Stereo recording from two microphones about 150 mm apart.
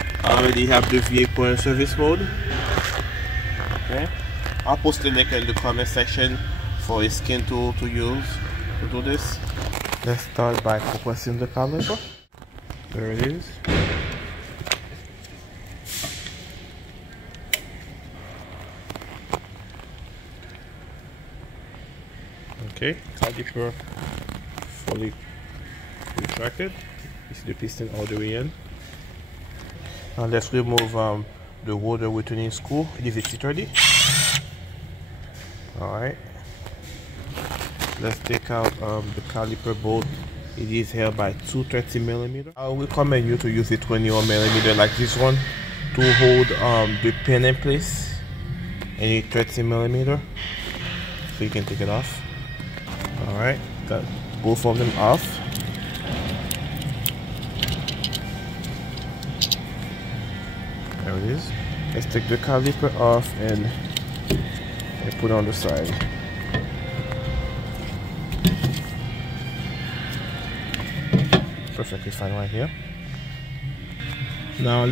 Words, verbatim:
I already have the vehicle in service mode. Okay. I'll post the link in the comment section for a skin tool to use to do this. Let's start by focusing the camera. There it is. Okay, caliper fully retracted. You see the piston all the way in. And let's remove um, the rotor returning screw. Leave it sturdy. Alright. Let's take out um, the caliper bolt. It is held by two thirty millimeter. I would recommend you to use a twenty-one millimeter like this one to hold um, the pin in place. And a thirty millimeter, so you can take it off. Alright, got both of them off. There it is. Let's take the caliper off and, and put it on the side. Perfectly fine right here. Now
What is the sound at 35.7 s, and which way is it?
Speech, 15° left (ahead or behind).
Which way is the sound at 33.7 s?
40° left (ahead or behind).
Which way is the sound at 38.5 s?
10° left (ahead or behind).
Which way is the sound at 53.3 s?
20° left (ahead or behind).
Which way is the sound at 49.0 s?
20° left (ahead or behind).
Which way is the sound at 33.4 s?
20° left (ahead or behind).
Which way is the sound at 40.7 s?
20° left (ahead or behind).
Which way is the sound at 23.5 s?
5° right (ahead or behind).